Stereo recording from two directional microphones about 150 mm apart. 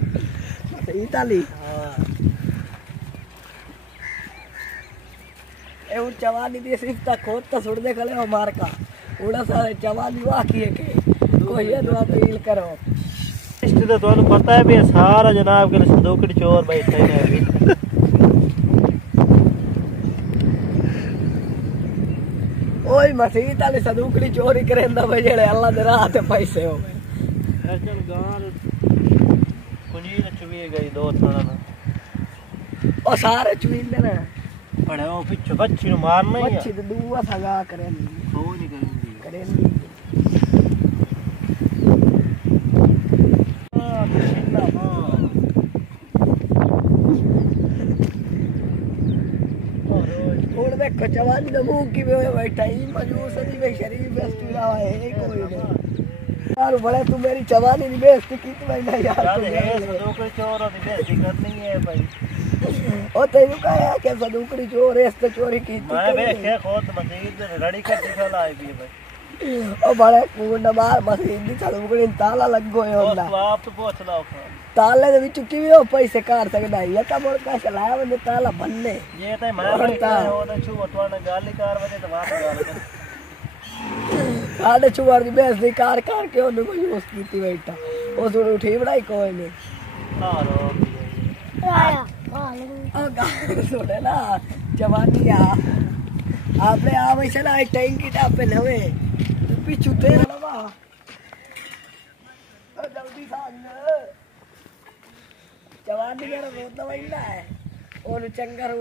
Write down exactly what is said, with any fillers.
Sa Italy. हाँ। ए वो जवानी दे सिर्फ तक खोद तो सुड़ दे कले हमार का उड़ा सा जवानी वाकी है के कोई ये दुआ अपील करो इस तो ਤੁਹਾਨੂੰ पता है भी सारा जनाब के संदूक च चोर बैठे हैं ओए मसीह ताले संदूक च चोरी करेंदा भाई जेड़े अल्लाह दे राह ते पैसे हो यार चल गाल कुंजी चुवी गई दो थाना ना ओ सारे चुवींदे ना पड़े ओ पिछ बच्ची नु मारना ही बच्ची तो दुआ सगा करें हो नहीं करेंगी करेंगी हां बिस्मिल्लाह हां और देखो जवानी दा मुंह की बैठा ही मजूस दी में शरीफ बेस्टूरा है कोई नहीं यार बड़े तू मेरी जवानी दी बेइज्जती की तू ना यार यार संदूक चोर दी बेइज्जती करनी है भाई ओ तेनु कहा के संदूकड़ी चोर है तो चोरी की मैं देखे खुद मस्जिद रड़ी कर दिखा लाई भी भाई ओ बड़े कून मार मस्जिद दी संदूकड़ी ताला लग गयो होला तो आप तो पूछ लो ताले दे विच किवे ओ पैसे काट सकदा है का मोर का चलाया बंदे ताला बनने ये तो मैं पड़ता है ओ तो छु वटवाना गाली कार वजे तो बात गाल आडे छुवार दी बेइज्जती कार कार के ओनु को यूज कीती बैठा ओ सुन उठी बड़ाई कोई नहीं हारो आया हां सुने ना जवानी आ आपने आ वैसे ना टैंकी टापे नवे पीछू तेल लवा ओ जल्दी सांग जवानी मेरा रोता वैला है और चंगा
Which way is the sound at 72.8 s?
35° right (ahead or behind).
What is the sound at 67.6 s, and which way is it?
Speech, 30° right (ahead or behind).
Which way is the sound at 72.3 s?
20° right (ahead or behind).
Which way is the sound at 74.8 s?
25° right (ahead or behind).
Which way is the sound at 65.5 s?
35° right (ahead or behind).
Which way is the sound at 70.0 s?
25° right (ahead or behind).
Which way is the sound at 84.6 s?
35° right (ahead or behind).